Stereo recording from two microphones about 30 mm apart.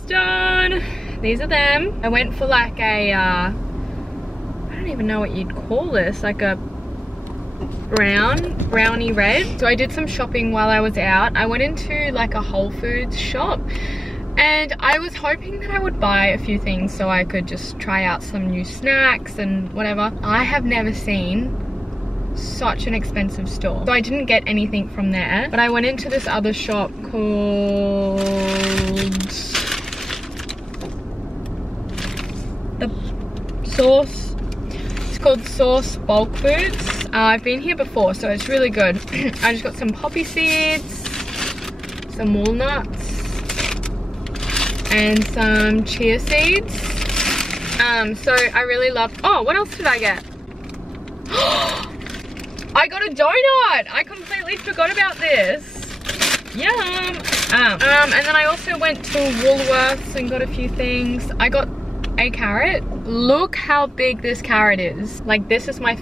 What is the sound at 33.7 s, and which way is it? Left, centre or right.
Speech, centre.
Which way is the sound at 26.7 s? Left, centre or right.
Centre.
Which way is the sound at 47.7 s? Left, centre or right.
Centre.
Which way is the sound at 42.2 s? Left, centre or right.
Centre.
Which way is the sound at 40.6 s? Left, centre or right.
Centre.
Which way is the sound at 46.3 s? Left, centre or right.
Centre.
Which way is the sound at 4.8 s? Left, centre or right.
Centre.